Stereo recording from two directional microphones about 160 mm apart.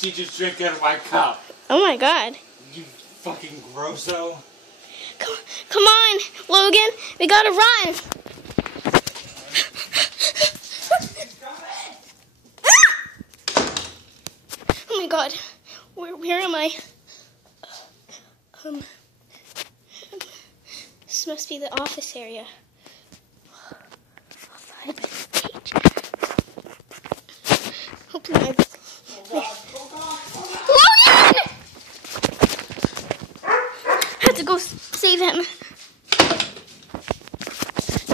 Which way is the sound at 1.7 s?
Centre (ahead or behind).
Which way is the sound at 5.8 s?
10° left (ahead or behind).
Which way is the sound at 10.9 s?
5° right (ahead or behind).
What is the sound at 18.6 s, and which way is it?
Speech, 40° left (ahead or behind).